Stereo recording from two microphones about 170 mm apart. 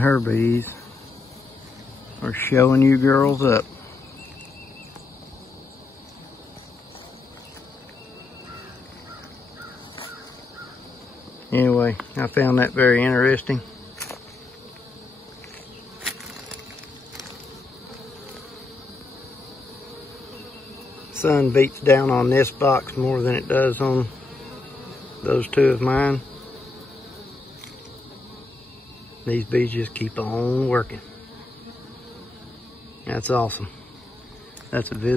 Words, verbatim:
Her bees are showing you girls up. Anyway, I found that very interesting. Sun beats down on this box more than it does on those two of mine. These bees just keep on working. That's awesome. That's a visit.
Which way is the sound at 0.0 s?
5° left (ahead or behind).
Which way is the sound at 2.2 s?
15° left (ahead or behind).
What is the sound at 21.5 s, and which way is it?
Speech, 15° left (ahead or behind).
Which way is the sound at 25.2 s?
10° left (ahead or behind).